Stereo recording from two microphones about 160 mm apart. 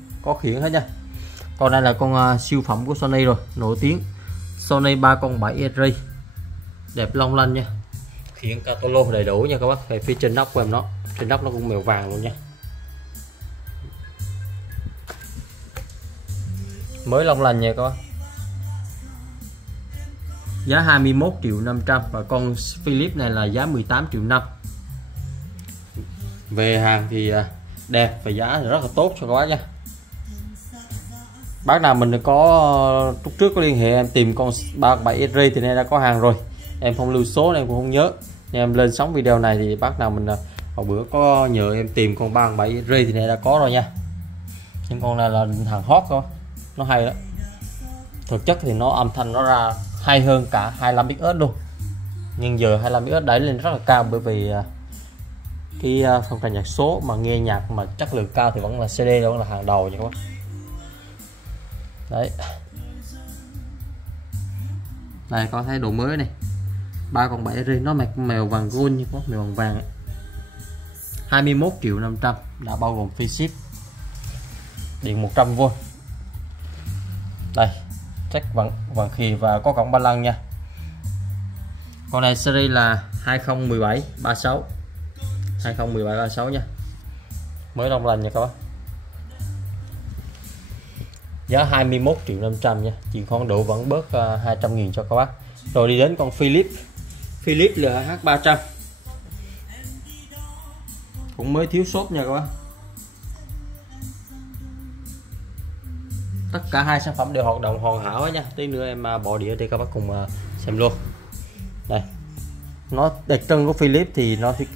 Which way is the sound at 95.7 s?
40° right (ahead or behind).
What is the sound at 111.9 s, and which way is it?
Speech, 45° right (ahead or behind).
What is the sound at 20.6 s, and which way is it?
Speech, 20° right (ahead or behind).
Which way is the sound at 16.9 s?
30° right (ahead or behind).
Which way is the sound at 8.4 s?
65° right (ahead or behind).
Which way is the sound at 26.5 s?
55° right (ahead or behind).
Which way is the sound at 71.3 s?
30° right (ahead or behind).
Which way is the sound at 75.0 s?
30° right (ahead or behind).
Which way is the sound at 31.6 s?
25° right (ahead or behind).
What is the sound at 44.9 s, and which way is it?
Speech, 35° right (ahead or behind).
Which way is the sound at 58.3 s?
55° right (ahead or behind).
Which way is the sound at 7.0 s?
35° right (ahead or behind).